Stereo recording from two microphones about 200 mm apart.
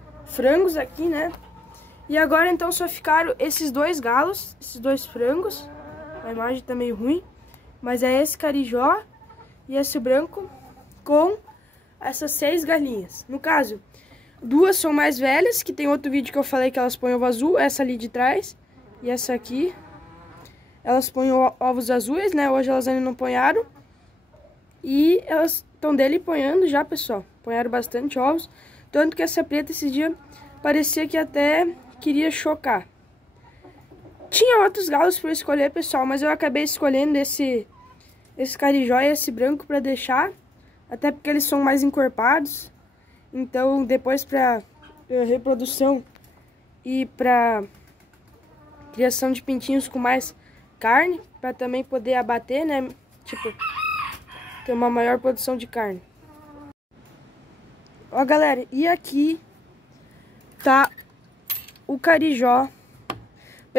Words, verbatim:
frangos aqui, né? E agora então só ficaram esses dois galos, esses dois frangos. A imagem tá meio ruim, mas é esse carijó e esse branco com essas seis galinhas. No caso, duas são mais velhas, que tem outro vídeo que eu falei que elas põem ovo azul, essa ali de trás e essa aqui. Elas põem ovos azuis, né? Hoje elas ainda não ponharam. E elas estão dele ponhando já, pessoal. Ponharam bastante ovos. Tanto que essa preta esse dia parecia que até queria chocar. Tinha outros galos para escolher, pessoal, mas eu acabei escolhendo esse, esse carijó e esse branco para deixar. Até porque eles são mais encorpados. Então, depois para reprodução e para criação de pintinhos com mais carne, para também poder abater, né? Tipo, ter uma maior produção de carne. Ó, galera, e aqui tá o carijó.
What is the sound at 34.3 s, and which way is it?
Speech, 5° left (ahead or behind).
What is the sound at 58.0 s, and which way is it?
Speech, 15° left (ahead or behind).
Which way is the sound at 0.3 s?
10° left (ahead or behind).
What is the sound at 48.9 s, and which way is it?
A woman's voice, 5° left (ahead or behind).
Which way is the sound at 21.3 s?
10° left (ahead or behind).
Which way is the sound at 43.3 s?
10° left (ahead or behind).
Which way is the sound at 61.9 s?
10° left (ahead or behind).